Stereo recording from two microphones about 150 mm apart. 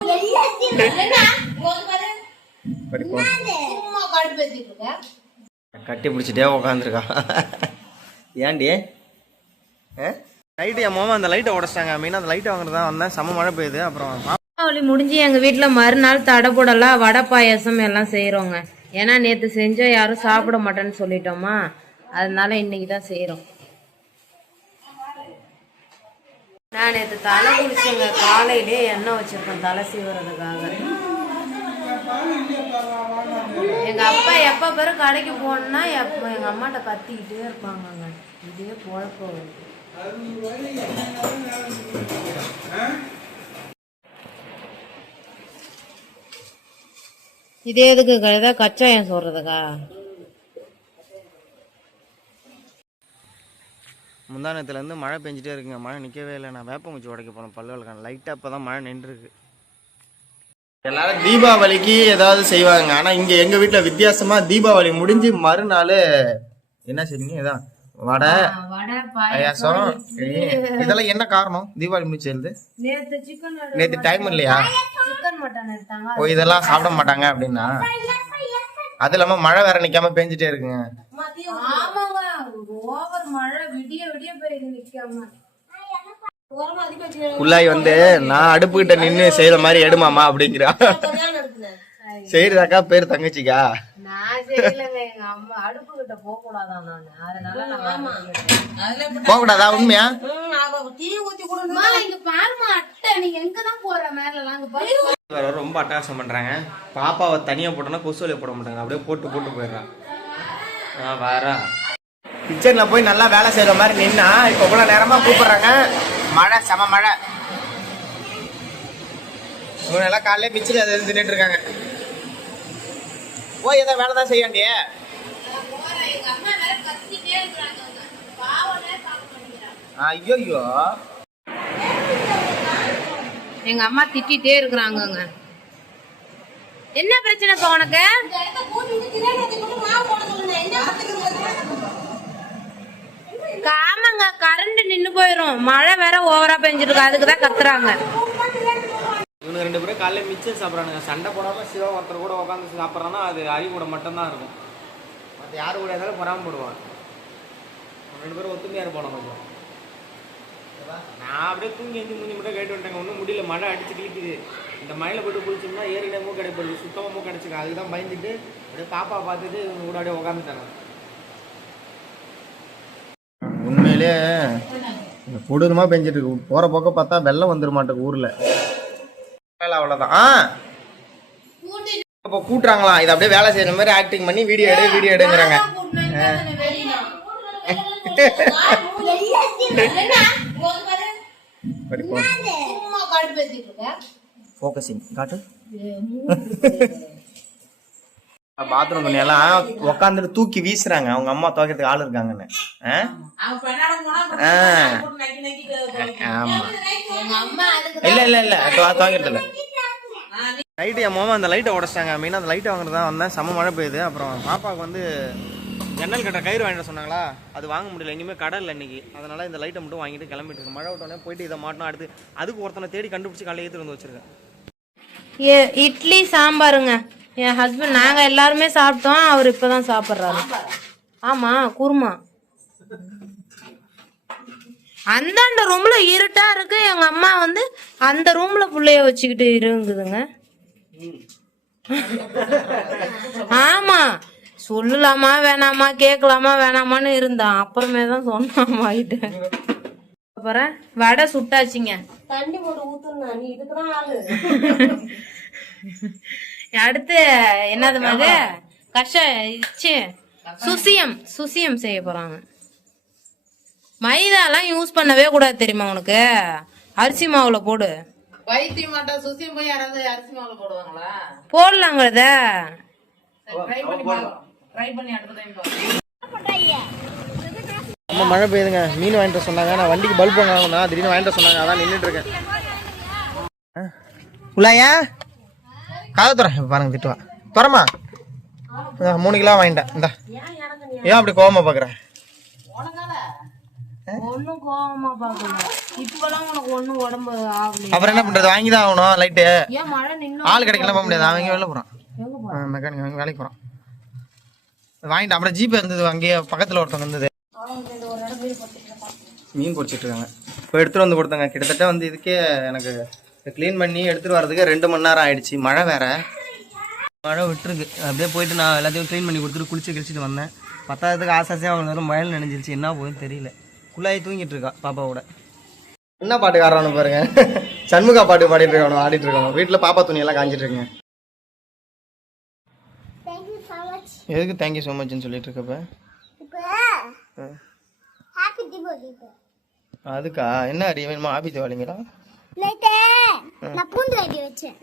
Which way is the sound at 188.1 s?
5° right (ahead or behind).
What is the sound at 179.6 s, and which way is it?
Speech, centre (ahead or behind).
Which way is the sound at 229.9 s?
Centre (ahead or behind).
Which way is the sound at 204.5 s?
20° right (ahead or behind).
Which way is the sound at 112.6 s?
15° right (ahead or behind).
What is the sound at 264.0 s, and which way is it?
A woman's voice, 5° left (ahead or behind).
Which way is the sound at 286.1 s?
5° right (ahead or behind).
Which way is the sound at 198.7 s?
10° right (ahead or behind).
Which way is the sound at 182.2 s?
Centre (ahead or behind).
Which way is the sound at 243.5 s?
15° left (ahead or behind).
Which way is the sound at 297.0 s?
20° left (ahead or behind).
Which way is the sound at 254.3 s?
5° left (ahead or behind).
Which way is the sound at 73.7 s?
5° left (ahead or behind).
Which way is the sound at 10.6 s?
Centre (ahead or behind).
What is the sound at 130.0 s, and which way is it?
A man's voice, centre (ahead or behind).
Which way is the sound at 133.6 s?
10° left (ahead or behind).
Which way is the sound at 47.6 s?
55° left (ahead or behind).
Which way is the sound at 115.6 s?
10° right (ahead or behind).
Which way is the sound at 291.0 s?
5° right (ahead or behind).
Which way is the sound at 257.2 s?
10° right (ahead or behind).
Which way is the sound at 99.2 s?
Centre (ahead or behind).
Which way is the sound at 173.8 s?
5° right (ahead or behind).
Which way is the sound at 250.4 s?
15° left (ahead or behind).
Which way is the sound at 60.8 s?
Centre (ahead or behind).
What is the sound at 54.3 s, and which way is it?
Speech, centre (ahead or behind).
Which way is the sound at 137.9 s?
10° left (ahead or behind).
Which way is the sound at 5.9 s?
5° right (ahead or behind).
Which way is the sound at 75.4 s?
20° left (ahead or behind).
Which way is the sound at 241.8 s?
40° left (ahead or behind).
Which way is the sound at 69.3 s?
Centre (ahead or behind).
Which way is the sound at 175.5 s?
15° right (ahead or behind).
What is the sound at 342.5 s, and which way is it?
A child's voice, 55° left (ahead or behind).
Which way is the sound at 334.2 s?
Centre (ahead or behind).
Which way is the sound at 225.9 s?
10° left (ahead or behind).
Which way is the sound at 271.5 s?
15° left (ahead or behind).